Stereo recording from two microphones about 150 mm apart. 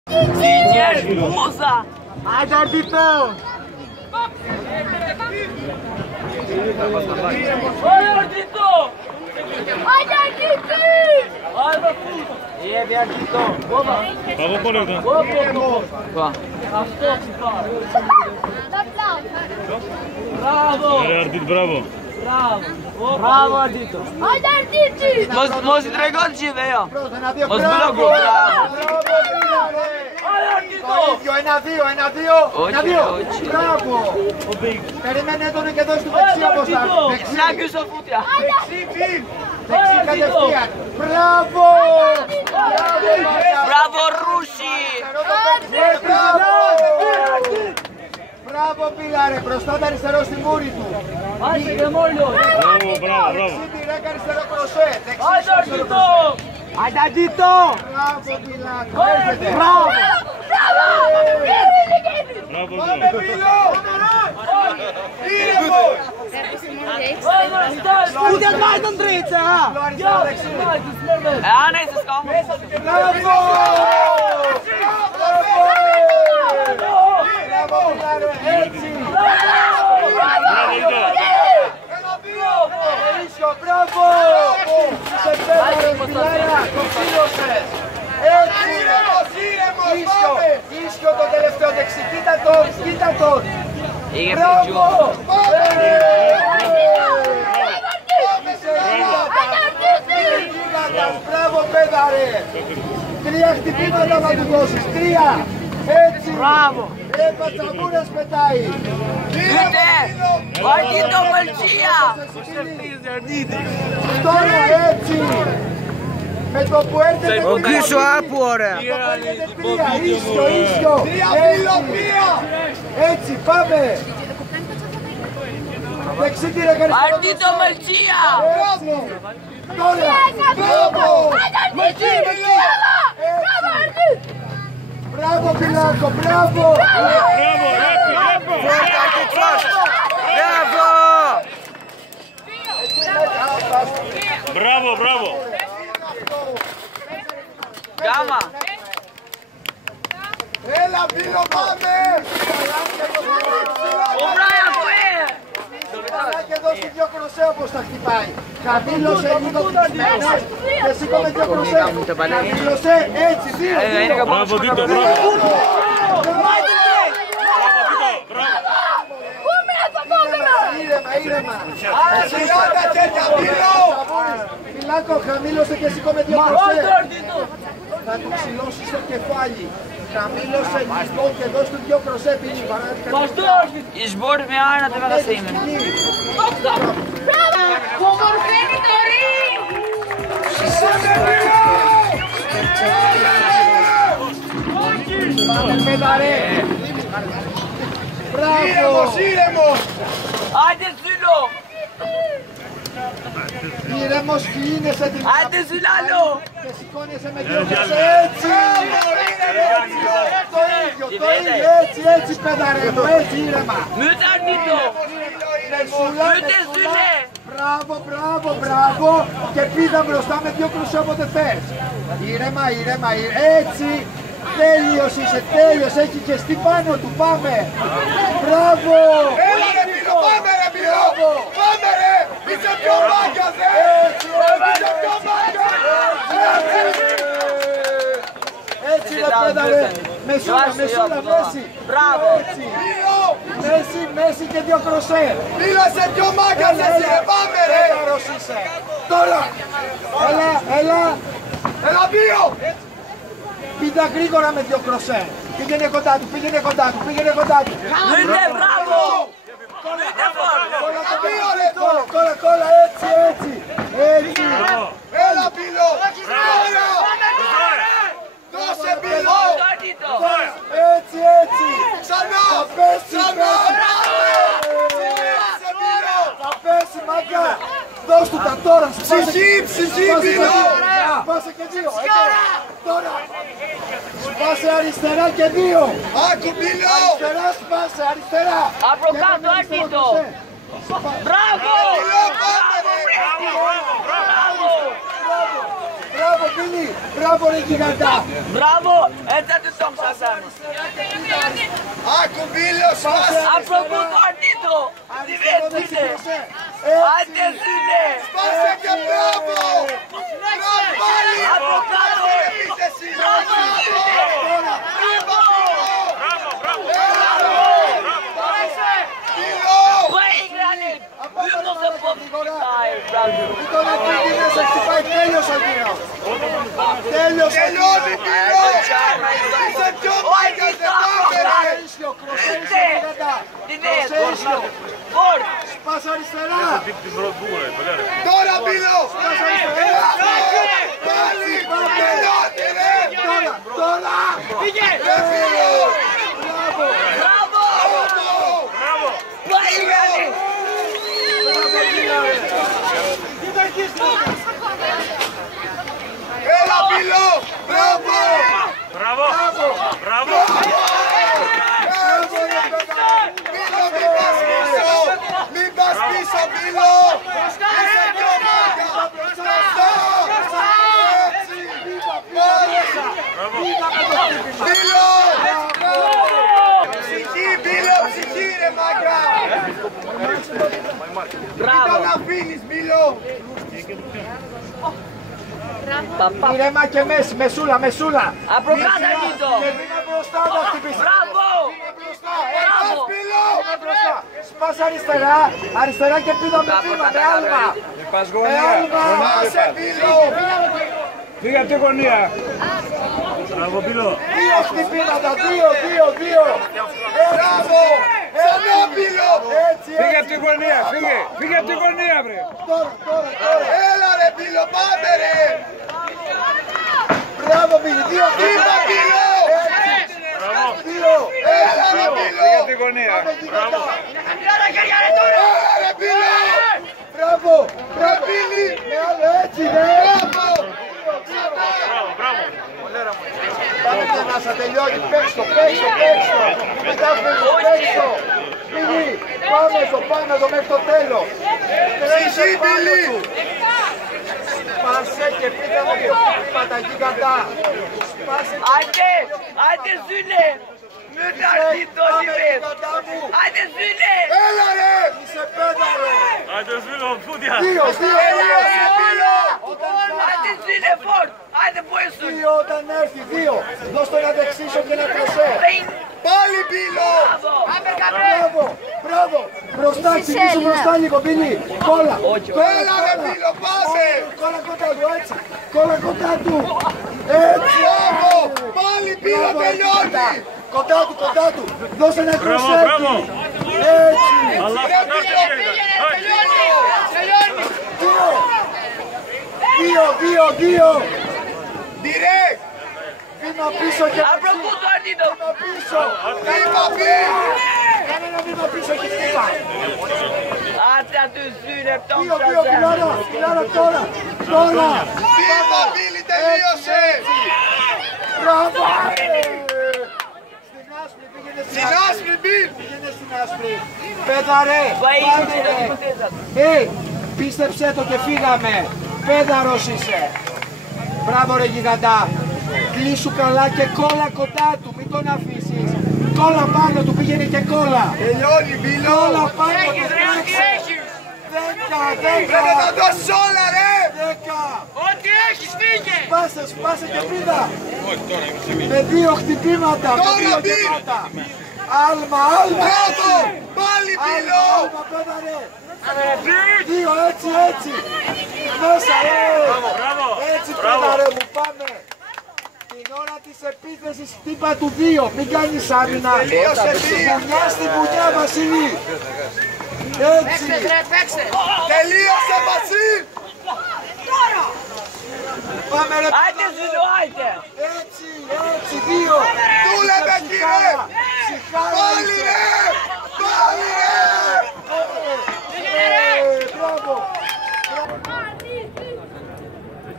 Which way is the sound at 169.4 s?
20° right (ahead or behind).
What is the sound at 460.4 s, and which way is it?
A man's voice, 80° right.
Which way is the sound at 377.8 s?
85° left.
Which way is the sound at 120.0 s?
55° left (ahead or behind).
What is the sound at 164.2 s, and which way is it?
Speech, 35° left (ahead or behind).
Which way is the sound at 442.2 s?
75° left (ahead or behind).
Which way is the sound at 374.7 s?
90° left.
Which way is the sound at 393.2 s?
80° left.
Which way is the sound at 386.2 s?
30° right (ahead or behind).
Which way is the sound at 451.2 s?
65° right (ahead or behind).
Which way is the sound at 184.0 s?
5° left (ahead or behind).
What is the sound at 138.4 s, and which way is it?
Speech, 25° right (ahead or behind).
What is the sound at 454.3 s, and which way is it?
Speech, 75° left (ahead or behind).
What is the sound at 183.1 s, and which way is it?
Speech, 25° right (ahead or behind).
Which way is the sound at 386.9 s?
15° right (ahead or behind).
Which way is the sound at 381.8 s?
75° left (ahead or behind).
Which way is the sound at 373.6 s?
30° left (ahead or behind).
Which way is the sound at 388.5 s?
35° right (ahead or behind).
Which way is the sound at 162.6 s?
5° right (ahead or behind).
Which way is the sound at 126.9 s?
30° left (ahead or behind).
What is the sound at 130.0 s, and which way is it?
Speech, 15° right (ahead or behind).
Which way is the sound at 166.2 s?
35° right (ahead or behind).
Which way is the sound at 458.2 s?
90° left.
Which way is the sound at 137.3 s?
50° left (ahead or behind).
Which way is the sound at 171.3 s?
20° right (ahead or behind).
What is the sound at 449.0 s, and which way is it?
A man's voice, 55° right (ahead or behind).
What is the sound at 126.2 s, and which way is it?
Speech, 10° right (ahead or behind).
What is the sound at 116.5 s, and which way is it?
Speech, 10° right (ahead or behind).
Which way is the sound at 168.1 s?
35° left (ahead or behind).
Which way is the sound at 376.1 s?
50° right (ahead or behind).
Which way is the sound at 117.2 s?
5° left (ahead or behind).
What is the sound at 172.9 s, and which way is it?
A man's voice, 60° left (ahead or behind).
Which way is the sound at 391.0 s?
40° right (ahead or behind).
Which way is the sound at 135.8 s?
20° right (ahead or behind).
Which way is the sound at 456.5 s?
10° left (ahead or behind).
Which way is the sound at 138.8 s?
Centre (ahead or behind).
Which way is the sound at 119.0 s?
25° left (ahead or behind).